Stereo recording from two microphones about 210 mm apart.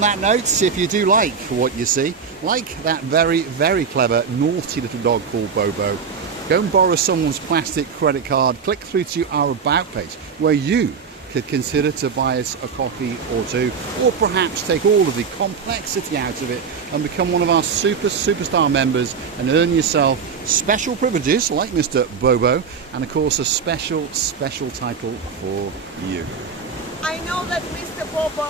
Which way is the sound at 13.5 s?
60° right (ahead or behind).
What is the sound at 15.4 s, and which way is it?
Speech, 70° right (ahead or behind).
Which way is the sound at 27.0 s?
5° left (ahead or behind).